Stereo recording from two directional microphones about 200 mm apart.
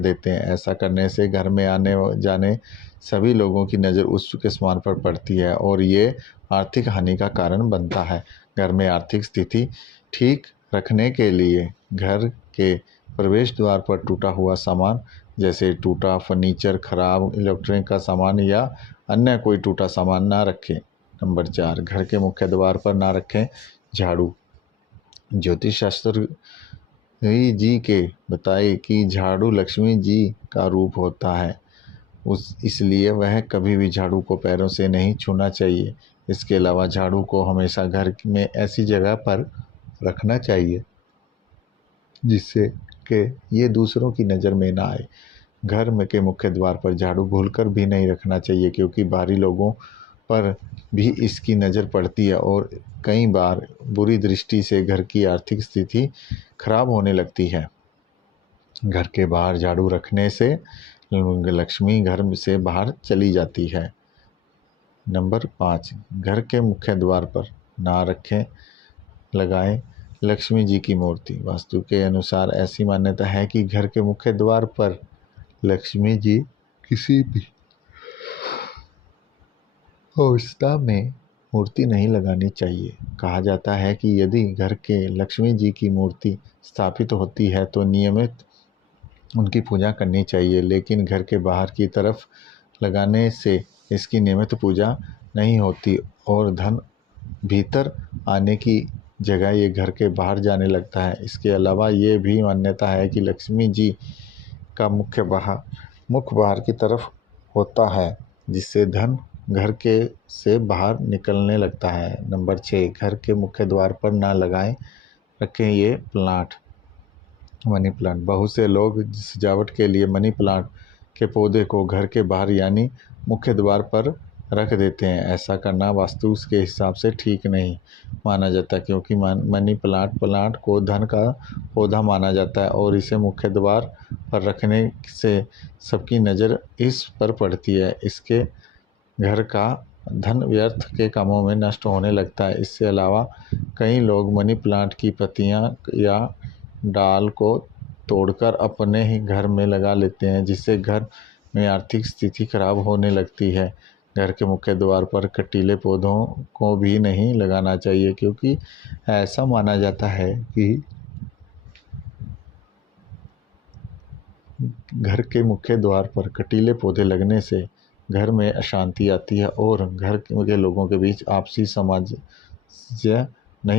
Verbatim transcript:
देते हैं। ऐसा करने से घर में आने जाने सभी लोगों की नज़र उस के सामान पर पड़ती है और ये आर्थिक हानि का कारण बनता है। घर में आर्थिक स्थिति ठीक रखने के लिए घर के प्रवेश द्वार पर टूटा हुआ सामान जैसे टूटा फर्नीचर, खराब इलेक्ट्रॉनिक का सामान या अन्य कोई टूटा सामान ना रखें। नंबर चार, घर के मुख्य द्वार पर ना रखें झाड़ू। ज्योतिष शास्त्र जी के बताए कि झाड़ू लक्ष्मी जी का रूप होता है, उस इसलिए वह कभी भी झाड़ू को पैरों से नहीं छूना चाहिए। इसके अलावा झाड़ू को हमेशा घर में ऐसी जगह पर रखना चाहिए जिससे कि ये दूसरों की नज़र में ना आए। घर में के मुख्य द्वार पर झाड़ू भूलकर भी नहीं रखना चाहिए क्योंकि बाहरी लोगों पर भी इसकी नज़र पड़ती है और कई बार बुरी दृष्टि से घर की आर्थिक स्थिति खराब होने लगती है। घर के बाहर झाड़ू रखने से लक्ष्मी घर से बाहर चली जाती है। नंबर पाँच, घर के मुख्य द्वार पर ना रखें लगाएं लक्ष्मी जी की मूर्ति। वास्तु के अनुसार ऐसी मान्यता है कि घर के मुख्य द्वार पर लक्ष्मी जी किसी भी अवस्था में मूर्ति नहीं लगानी चाहिए। कहा जाता है कि यदि घर के लक्ष्मी जी की मूर्ति स्थापित होती है तो नियमित उनकी पूजा करनी चाहिए, लेकिन घर के बाहर की तरफ लगाने से इसकी नियमित पूजा नहीं होती और धन भीतर आने की जगह ये घर के बाहर जाने लगता है। इसके अलावा ये भी मान्यता है कि लक्ष्मी जी का मुख्य बाहर मुख बाहर की तरफ होता है जिससे धन घर के से बाहर निकलने लगता है। नंबर छः, घर के मुख्य द्वार पर ना लगाएं रखें ये प्लांट मनी प्लांट। बहुत से लोग सजावट के लिए मनी प्लांट के पौधे को घर के बाहर यानी मुख्य द्वार पर रख देते हैं। ऐसा करना वास्तु के हिसाब से ठीक नहीं माना जाता क्योंकि मनी प्लांट प्लांट को धन का पौधा माना जाता है और इसे मुख्य द्वार पर रखने से सबकी नज़र इस पर पड़ती है। इसके घर का धन व्यर्थ के कामों में नष्ट होने लगता है। इसके अलावा कई लोग मनी प्लांट की पत्तियां या डाल को तोड़कर अपने ही घर में लगा लेते हैं जिससे घर में आर्थिक स्थिति खराब होने लगती है। घर के मुख्य द्वार पर कटीले पौधों को भी नहीं लगाना चाहिए क्योंकि ऐसा माना जाता है कि घर के मुख्य द्वार पर कटीले पौधे लगने से घर में अशांति आती है और घर के लोगों के बीच आपसी सामंजस्य नहीं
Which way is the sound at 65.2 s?
55° left (ahead or behind).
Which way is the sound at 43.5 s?
50° left (ahead or behind).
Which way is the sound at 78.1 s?
55° left (ahead or behind).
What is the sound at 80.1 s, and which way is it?
Speech, 50° left (ahead or behind).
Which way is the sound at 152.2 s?
50° left (ahead or behind).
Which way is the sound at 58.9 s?
55° left (ahead or behind).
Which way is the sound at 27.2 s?
55° left (ahead or behind).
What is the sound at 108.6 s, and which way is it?
Speech, 45° left (ahead or behind).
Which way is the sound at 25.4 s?
50° left (ahead or behind).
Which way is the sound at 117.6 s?
50° left (ahead or behind).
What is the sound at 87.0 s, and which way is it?
Speech, 55° left (ahead or behind).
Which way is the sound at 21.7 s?
55° left (ahead or behind).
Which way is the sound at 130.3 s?
50° left (ahead or behind).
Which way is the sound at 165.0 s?
50° left (ahead or behind).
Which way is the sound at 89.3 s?
55° left (ahead or behind).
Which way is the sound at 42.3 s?
50° left (ahead or behind).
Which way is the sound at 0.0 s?
50° left (ahead or behind).